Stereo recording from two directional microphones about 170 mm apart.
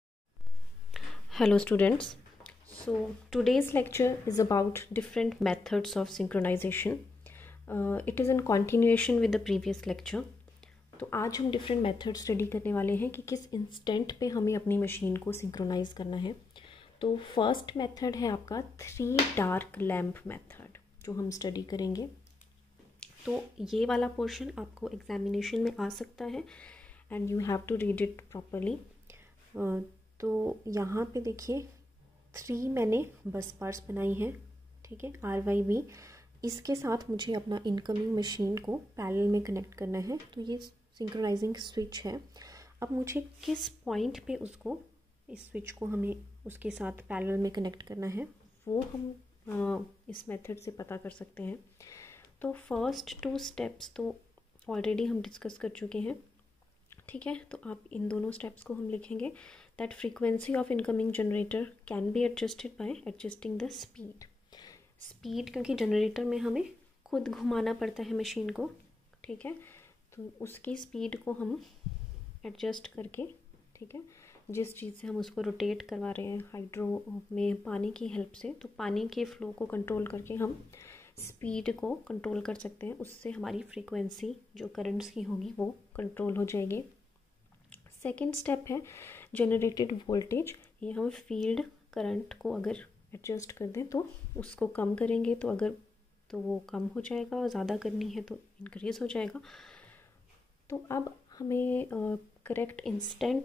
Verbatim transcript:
Hello students. So today's lecture is about different methods of synchronization. Uh, it is in continuation with the previous lecture. तो आज हम different methods study करने वाले हैं कि किस instant पे हमें अपनी मशीन को synchronize करना है. तो first method है आपका three dark lamp method जो हम study करेंगे. तो ये वाला portion आपको examination में आ सकता है and you have to read it properly. uh, तो यहाँ पे देखिए थ्री मैंने बस बार्स बनाई हैं, ठीक है, आर वाई बी. इसके साथ मुझे अपना इनकमिंग मशीन को पैरेलल में कनेक्ट करना है. तो ये सिंक्रोनाइजिंग स्विच है. अब मुझे किस पॉइंट पे उसको इस स्विच को हमें उसके साथ पैरेलल में कनेक्ट करना है वो हम आ, इस मेथड से पता कर सकते हैं. तो फर्स्ट टू स्टेप्स तो ऑलरेडी हम डिस्कस कर चुके हैं, ठीक है. तो आप इन दोनों स्टेप्स को हम लिखेंगे that frequency of incoming generator can be adjusted by adjusting the speed. speed क्योंकि जनरेटर में हमें खुद घुमाना पड़ता है मशीन को, ठीक है. तो उसकी स्पीड को हम एडजस्ट करके, ठीक है, जिस चीज़ से हम उसको रोटेट करवा रहे हैं हाइड्रो में पानी की हेल्प से, तो पानी के फ्लो को कंट्रोल करके हम स्पीड को कंट्रोल कर सकते हैं. उससे हमारी फ्रीक्वेंसी जो करंट्स की होगी वो कंट्रोल हो जाएगी. सेकेंड स्टेप है जनरेटेड वोल्टेज. ये हम फील्ड करंट को अगर एडजस्ट कर दें तो उसको कम करेंगे, तो अगर तो वो कम हो जाएगा और ज़्यादा करनी है तो इंक्रीज़ हो जाएगा. तो अब हमें करेक्ट इंस्टेंट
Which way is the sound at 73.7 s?
15° left (ahead or behind).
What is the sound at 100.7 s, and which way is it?
Speech, 20° left (ahead or behind).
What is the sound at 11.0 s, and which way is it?
Speech, 15° left (ahead or behind).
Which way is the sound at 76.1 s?
15° left (ahead or behind).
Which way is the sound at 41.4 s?
25° right (ahead or behind).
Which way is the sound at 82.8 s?
10° left (ahead or behind).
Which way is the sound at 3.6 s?
10° left (ahead or behind).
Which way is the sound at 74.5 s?
15° left (ahead or behind).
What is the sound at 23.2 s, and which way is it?
Speech, 5° right (ahead or behind).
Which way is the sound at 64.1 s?
20° left (ahead or behind).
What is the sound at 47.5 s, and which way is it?
Speech, 25° right (ahead or behind).